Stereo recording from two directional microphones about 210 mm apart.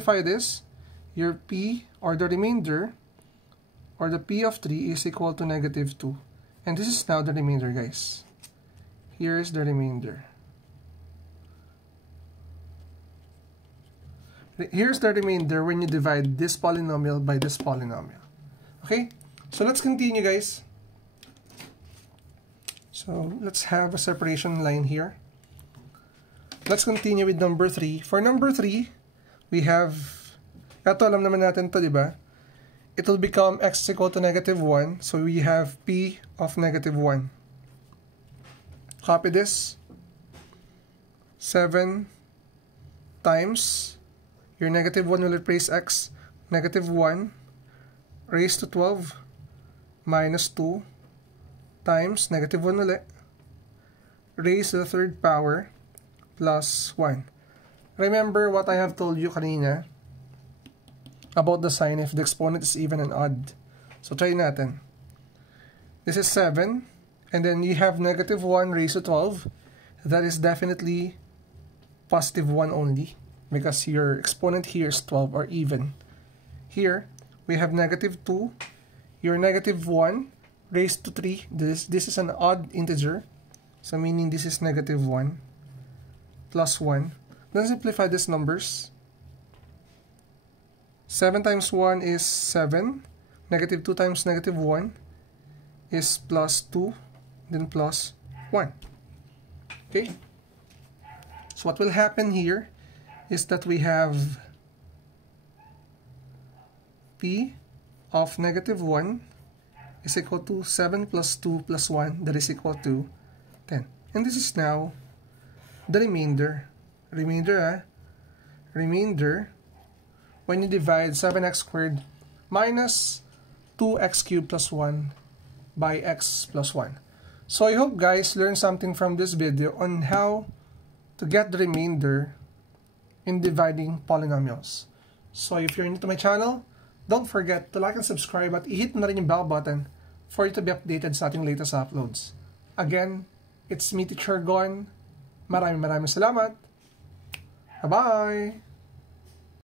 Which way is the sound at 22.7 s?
35° right (ahead or behind).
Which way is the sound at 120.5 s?
45° right (ahead or behind).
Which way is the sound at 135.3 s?
30° right (ahead or behind).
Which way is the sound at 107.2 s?
45° right (ahead or behind).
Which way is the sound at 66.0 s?
50° right (ahead or behind).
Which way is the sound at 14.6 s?
20° right (ahead or behind).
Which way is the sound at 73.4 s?
35° right (ahead or behind).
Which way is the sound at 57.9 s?
25° right (ahead or behind).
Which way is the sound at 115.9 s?
50° right (ahead or behind).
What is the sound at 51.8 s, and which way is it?
Speech, 55° right (ahead or behind).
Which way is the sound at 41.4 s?
55° right (ahead or behind).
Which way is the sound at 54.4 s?
55° right (ahead or behind).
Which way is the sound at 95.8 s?
50° right (ahead or behind).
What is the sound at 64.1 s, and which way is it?
Speech, 45° right (ahead or behind).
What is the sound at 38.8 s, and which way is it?
Speech, 35° right (ahead or behind).